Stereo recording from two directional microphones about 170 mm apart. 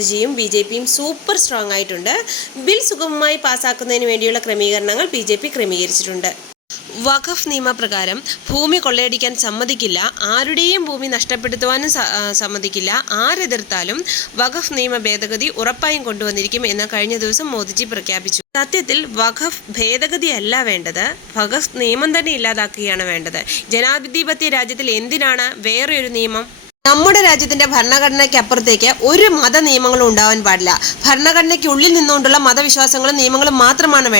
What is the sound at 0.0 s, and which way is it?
A woman's voice, 20° left (ahead or behind).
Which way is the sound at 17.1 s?
15° left (ahead or behind).